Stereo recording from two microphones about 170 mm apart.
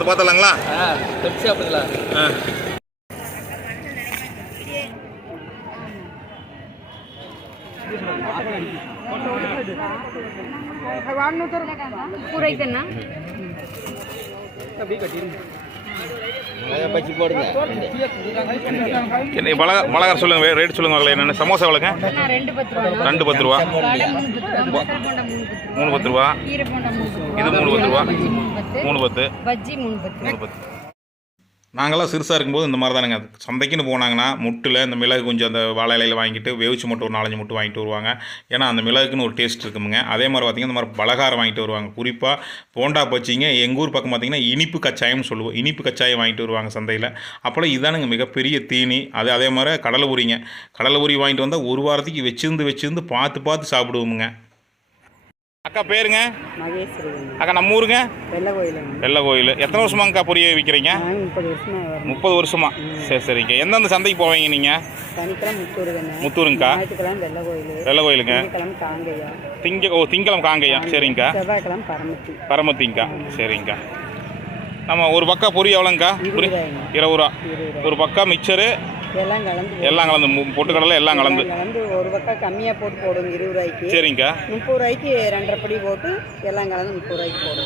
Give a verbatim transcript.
பார்த்தலாங்களா? Pepsi அப்படிங்களா? ஆ பூரைக்குன்னா பச்சி போடுங்க. மிளகா சொல்லுங்க, ரேட் சொல்லுங்க. என்னென்ன சமோசா எவ்வளோங்க? ரெண்டு பத்து ரூபா. ரெண்டு பத்து ரூபா. மூணு பத்து ரூபா. இது மூணு பத்து ரூபா. மூணு பத்து. பஜ்ஜி மூணு பத்து. மூணு பத்து. நாங்களாம் சிறுசாக இருக்கும்போது இந்த மாதிரி தானுங்க. சந்தைக்குன்னு போனாங்கன்னா முட்டில் இந்த மிளகு கொஞ்சம் அந்த வாழை இலையில் வாங்கிட்டு வேவிச்சு மட்டும் ஒரு நாலஞ்சு முட்டு வாங்கிட்டு வருவாங்க. ஏன்னா அந்த மிளகுக்குன்னு ஒரு டேஸ்ட் இருக்குமுங்க. அதே மாதிரி பார்த்திங்கன்னா இந்த மாதிரி பலகாரம் வாங்கிட்டு வருவாங்க. குறிப்பாக போண்டா பச்சிங்க எங்கள் ஊர் பக்கம் பார்த்திங்கன்னா இனிப்பு கச்சாயம்னு சொல்லுவோம். இனிப்பு கச்சாயம் வாங்கிட்டு வருவாங்க சந்தையில். அப்போலாம் இதானுங்க மிகப்பெரிய தீனி. அது அதே மாதிரி கடலை உரிங்க. கடலை உரி வாங்கிட்டு வந்தால் ஒரு வாரத்துக்கு வச்சிருந்து வச்சிருந்து பார்த்து பார்த்து சாப்பிடுவோமுங்க. அக்கா பேருங்க? அக்கா நம்ம ஊருங்க? வெள்ளை கோயில். வெள்ளை கோயில். எத்தனை வருஷமாங்கக்கா பொரிய விற்கிறீங்க? முப்பது வருஷமா? சரி சரிங்க. எந்தெந்த சந்தைக்கு போவீங்க நீங்கள்? முத்தூருங்கக்கா. வெள்ளை கோயிலுங்க. திங்க ஓ திங்களம் காங்கையா? சரிங்கக்கா. பரமத்திங்கக்கா. சரிங்கக்கா. நம்ம ஒரு பக்கா பொரி எவ்வளோங்கக்கா? பொரி இருபது ரூபா. ஒரு பக்கா மிக்சரு எல்லாம் கலந்து எல்லாம் கலந்து பொட்டுக்கடலை எல்லாம் கலந்து கலந்து ஒரு பக்கம் கம்மியாக போட்டு போடுங்க இருபது ரூபாய்க்கு. சரிங்கக்கா. முப்பது ரூபாய்க்கு ரெண்டரை படி போட்டு எல்லாம் கலந்து முப்பது ரூபாய்க்கு போடுங்க.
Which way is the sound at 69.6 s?
Centre (ahead or behind).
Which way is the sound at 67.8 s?
5° right (ahead or behind).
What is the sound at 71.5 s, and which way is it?
Speech, 35° left (ahead or behind).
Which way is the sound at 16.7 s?
40° right (ahead or behind).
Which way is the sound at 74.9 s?
Centre (ahead or behind).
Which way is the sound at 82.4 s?
40° left (ahead or behind).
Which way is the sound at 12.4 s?
10° right (ahead or behind).